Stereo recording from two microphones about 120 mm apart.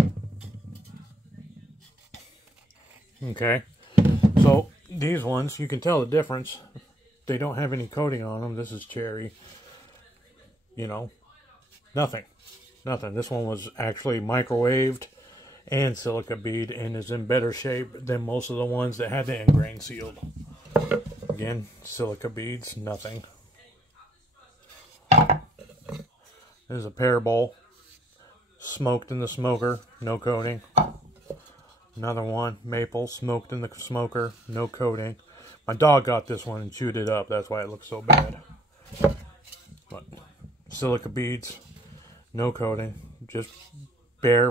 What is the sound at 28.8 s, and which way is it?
Speech, 35° left (ahead or behind).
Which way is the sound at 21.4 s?
25° left (ahead or behind).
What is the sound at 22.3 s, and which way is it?
Speech, 25° left (ahead or behind).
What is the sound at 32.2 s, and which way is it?
Speech, 35° left (ahead or behind).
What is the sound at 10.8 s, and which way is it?
Speech, 25° left (ahead or behind).